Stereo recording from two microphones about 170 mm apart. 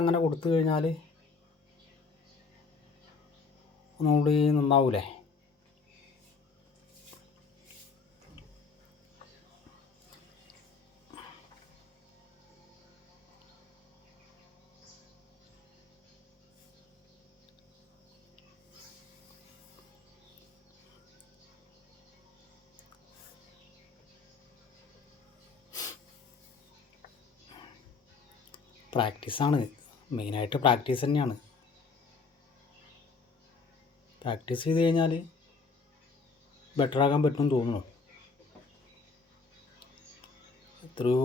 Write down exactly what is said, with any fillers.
അങ്ങനെ കൊടുത്തു കഴിഞ്ഞാൽ ഒന്നുകൂടി നന്നാവൂലേ? പ്രാക്ടീസാണ് മെയിനായിട്ട്, പ്രാക്ടീസ് തന്നെയാണ്. പ്രാക്ടീസ് ചെയ്ത് കഴിഞ്ഞാൽ ബെറ്ററാകാൻ പറ്റുമെന്ന് തോന്നുന്നു. എത്രയോ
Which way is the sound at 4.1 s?
35° left (ahead or behind).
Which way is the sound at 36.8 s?
30° left (ahead or behind).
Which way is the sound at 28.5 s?
30° left (ahead or behind).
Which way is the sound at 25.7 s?
20° left (ahead or behind).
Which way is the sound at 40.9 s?
30° left (ahead or behind).